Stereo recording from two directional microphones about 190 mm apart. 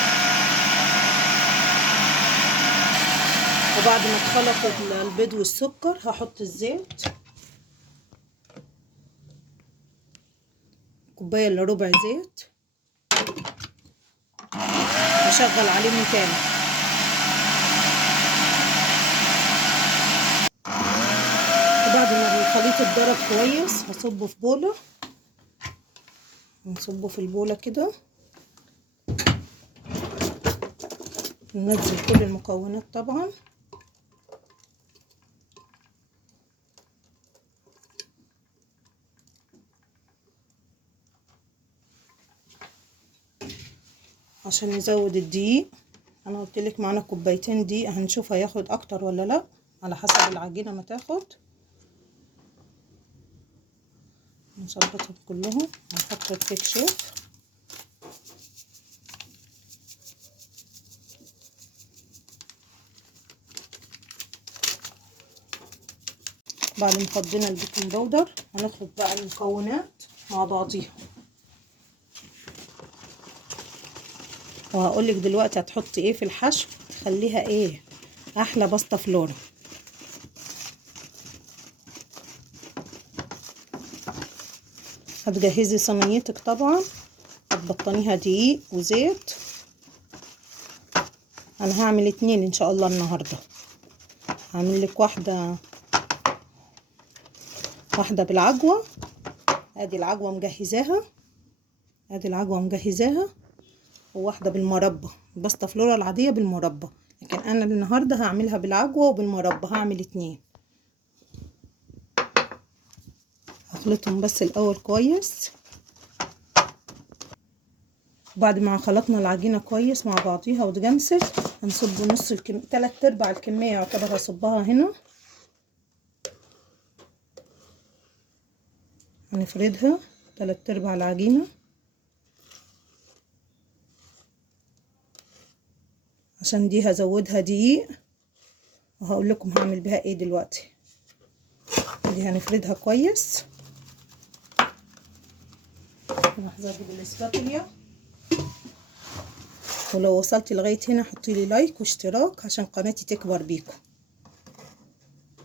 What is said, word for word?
وبعد ما اتخلط البيض والسكر هحط الزيت، كوبايه الا ربع زيت، هشغل عليه من تاني. وبعد ما الخليط اتضرب كويس هصبه في بوله، نصبه في البوله كده، ننزل كل المكونات طبعا. عشان نزود الدقيق، انا قلت لك معانا كوبايتين دقيق، هنشوف هياخد اكتر ولا لا على حسب العجينه ما تاخد. نظبطهم كلهم، هنحط الكيك شيف بعد ما فضينا البيكنج باودر هنخلط بقى المكونات مع بعضيها، وهقولك دلوقتي هتحطي ايه في الحشو تخليها ايه احلى باستا فلورا. هتجهزي صينيتك طبعا، هتبطنيها دقيق وزيت. انا هعمل اتنين ان شاء الله النهارده، هعمل لك واحده واحده بالعجوه. ادي العجوه مجهزاها، ادي العجوه مجهزاها، وواحده بالمربى، الباستا فلورا العاديه بالمربى، لكن انا النهارده هعملها بالعجوه وبالمربى، هعمل اتنين. هخلطهم بس الاول كويس. بعد ما خلطنا العجينه كويس مع بعضيها واتجمست هنصب نص الكم تلات ارباع الكميه يعتبر هصبها هنا، هنفردها تلات ارباع العجينه عشان دي هزودها دقيق، وهقول لكم هعمل بها ايه دلوقتي. دي هنفردها كويس. لحظه بالاسباتوليا، ولو وصلتي لغايه هنا حطي لي لايك واشتراك عشان قناتي تكبر بيكم.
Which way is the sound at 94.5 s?
35° right (ahead or behind).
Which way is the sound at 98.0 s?
40° right (ahead or behind).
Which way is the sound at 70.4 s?
50° right (ahead or behind).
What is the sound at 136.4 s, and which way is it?
Speech, 60° right (ahead or behind).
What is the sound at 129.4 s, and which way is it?
Speech, 60° right (ahead or behind).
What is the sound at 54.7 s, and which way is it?
Speech, 30° right (ahead or behind).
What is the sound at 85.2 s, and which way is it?
Speech, 35° right (ahead or behind).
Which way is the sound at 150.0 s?
60° right (ahead or behind).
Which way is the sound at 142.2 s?
60° right (ahead or behind).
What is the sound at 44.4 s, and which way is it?
Speech, 55° right (ahead or behind).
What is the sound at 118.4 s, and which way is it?
Speech, 55° right (ahead or behind).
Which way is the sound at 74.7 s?
40° right (ahead or behind).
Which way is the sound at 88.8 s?
40° right (ahead or behind).